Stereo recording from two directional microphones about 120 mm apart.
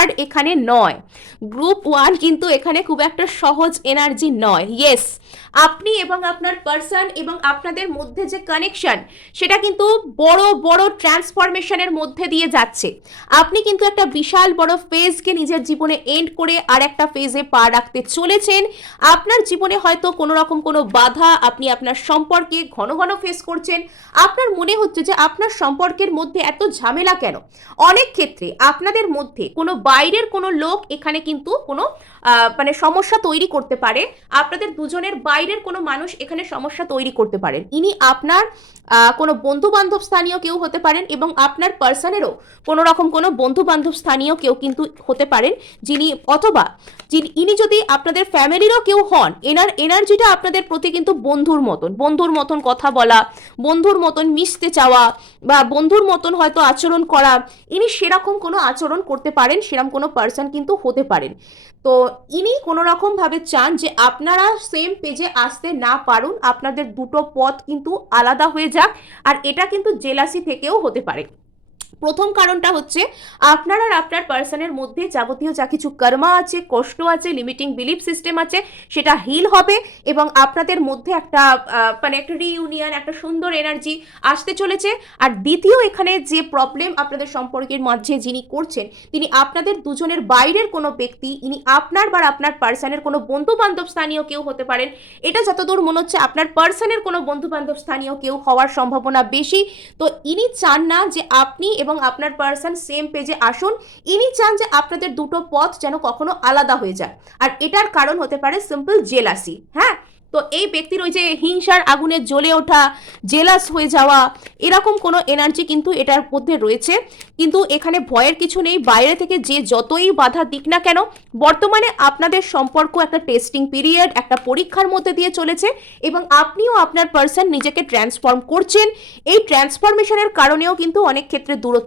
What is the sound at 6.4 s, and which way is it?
Speech, 40° right (ahead or behind).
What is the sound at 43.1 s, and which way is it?
Speech, 60° left (ahead or behind).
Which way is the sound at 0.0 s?
25° left (ahead or behind).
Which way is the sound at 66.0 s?
30° right (ahead or behind).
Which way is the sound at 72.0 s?
55° right (ahead or behind).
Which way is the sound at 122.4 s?
35° left (ahead or behind).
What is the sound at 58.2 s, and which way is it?
A woman's voice, 30° right (ahead or behind).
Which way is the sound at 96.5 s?
5° right (ahead or behind).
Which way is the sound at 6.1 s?
15° right (ahead or behind).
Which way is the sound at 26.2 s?
50° right (ahead or behind).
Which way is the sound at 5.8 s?
Centre (ahead or behind).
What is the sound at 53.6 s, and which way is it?
Speech, 40° left (ahead or behind).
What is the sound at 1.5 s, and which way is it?
A woman's voice, 50° left (ahead or behind).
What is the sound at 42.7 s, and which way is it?
Speech, 20° right (ahead or behind).